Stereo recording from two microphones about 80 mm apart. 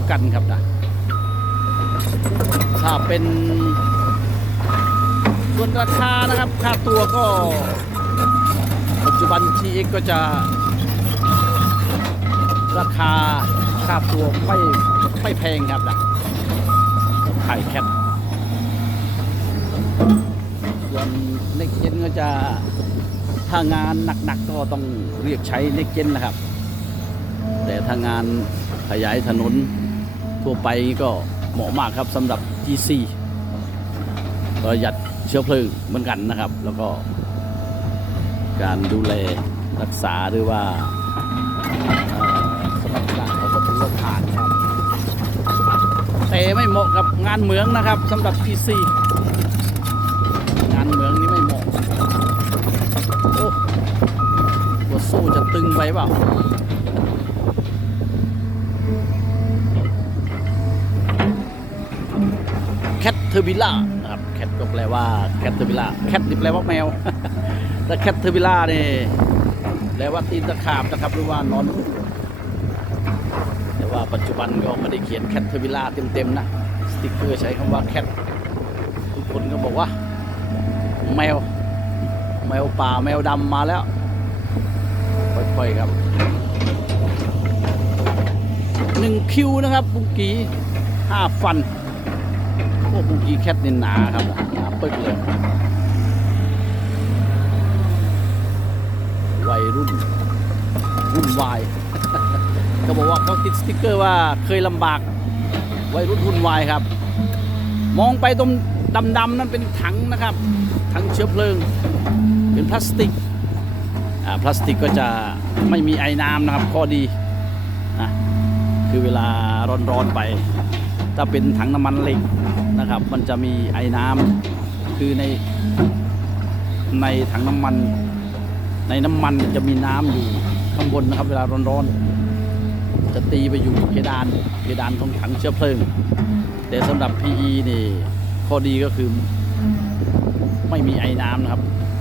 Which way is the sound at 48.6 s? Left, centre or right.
Centre.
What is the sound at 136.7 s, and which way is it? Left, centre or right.
Speech, centre.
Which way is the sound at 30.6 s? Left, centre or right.
Centre.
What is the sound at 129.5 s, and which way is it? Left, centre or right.
Speech, centre.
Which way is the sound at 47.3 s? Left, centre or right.
Centre.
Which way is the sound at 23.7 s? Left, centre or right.
Centre.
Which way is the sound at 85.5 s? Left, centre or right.
Centre.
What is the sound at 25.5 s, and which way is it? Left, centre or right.
Speech, centre.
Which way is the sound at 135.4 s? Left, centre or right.
Centre.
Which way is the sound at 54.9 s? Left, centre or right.
Centre.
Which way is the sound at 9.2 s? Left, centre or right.
Centre.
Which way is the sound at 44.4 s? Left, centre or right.
Left.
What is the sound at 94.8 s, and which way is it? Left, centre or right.
Speech, centre.